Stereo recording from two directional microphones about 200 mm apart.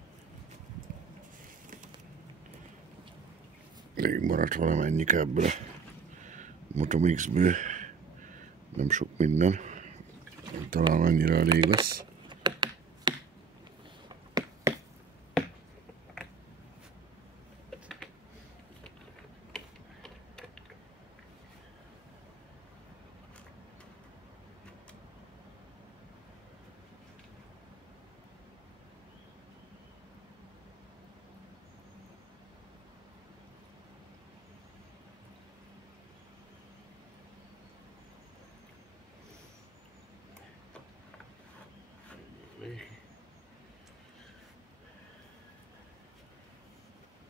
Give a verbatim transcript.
léegi maradt valamennyi ebből a Motomixből, nem sok minden, talán annyira elég lesz.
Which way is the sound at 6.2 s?
40° right (ahead or behind).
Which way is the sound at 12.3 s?
20° right (ahead or behind).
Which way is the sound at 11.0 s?
45° right (ahead or behind).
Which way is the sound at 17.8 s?
Centre (ahead or behind).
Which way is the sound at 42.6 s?
Centre (ahead or behind).